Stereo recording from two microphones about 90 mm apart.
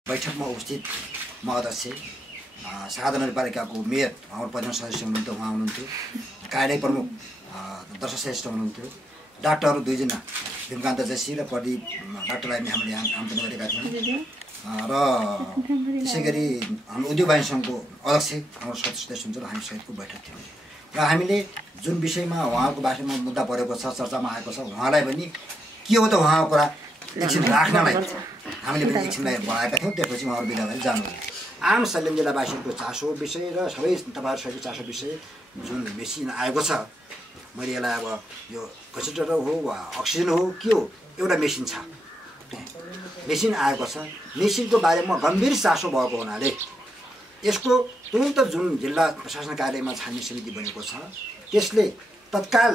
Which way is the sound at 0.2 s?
Centre (ahead or behind).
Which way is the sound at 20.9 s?
Centre (ahead or behind).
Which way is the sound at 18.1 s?
Centre (ahead or behind).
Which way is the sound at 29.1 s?
5° right (ahead or behind).